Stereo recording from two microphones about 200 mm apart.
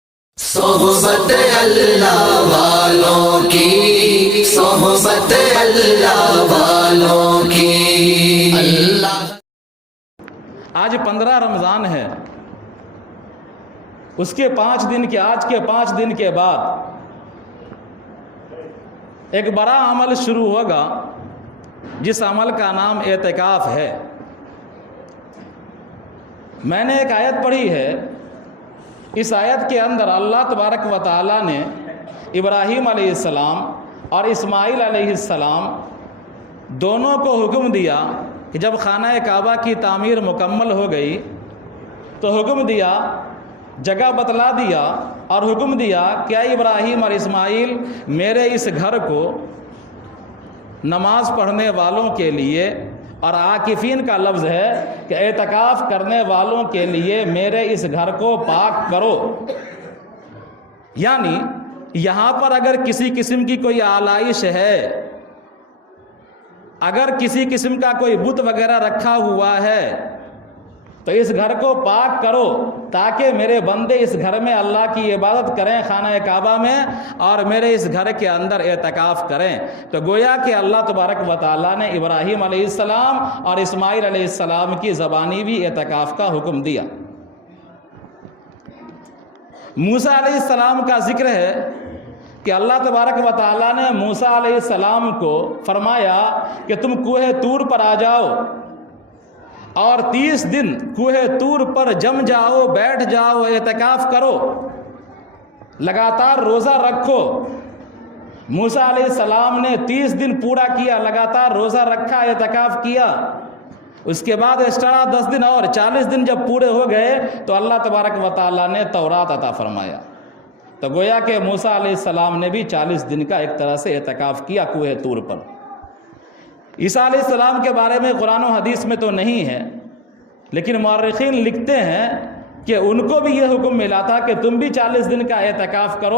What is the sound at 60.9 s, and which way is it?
A man's voice, 50° left (ahead or behind).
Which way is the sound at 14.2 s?
40° left (ahead or behind).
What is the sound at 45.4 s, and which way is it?
A man's voice, 35° left (ahead or behind).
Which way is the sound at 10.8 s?
50° left (ahead or behind).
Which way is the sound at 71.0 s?
40° left (ahead or behind).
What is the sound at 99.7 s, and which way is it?
A man's voice, 40° left (ahead or behind).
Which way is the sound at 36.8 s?
45° left (ahead or behind).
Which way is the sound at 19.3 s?
40° left (ahead or behind).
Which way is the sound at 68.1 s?
50° left (ahead or behind).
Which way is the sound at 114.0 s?
40° left (ahead or behind).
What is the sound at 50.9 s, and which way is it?
A man's voice, 45° left (ahead or behind).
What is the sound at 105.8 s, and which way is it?
A man's voice, 40° left (ahead or behind).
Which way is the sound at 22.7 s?
50° left (ahead or behind).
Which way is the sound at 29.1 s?
35° left (ahead or behind).